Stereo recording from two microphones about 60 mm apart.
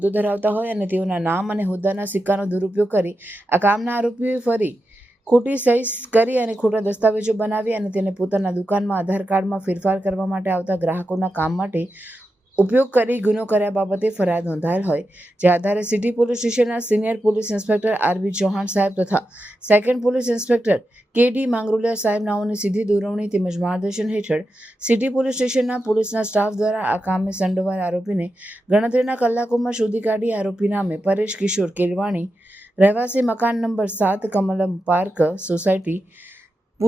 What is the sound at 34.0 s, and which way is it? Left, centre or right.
Speech, right.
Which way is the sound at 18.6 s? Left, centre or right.
Right.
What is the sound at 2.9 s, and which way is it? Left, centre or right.
A woman's voice, right.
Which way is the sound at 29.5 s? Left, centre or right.
Centre.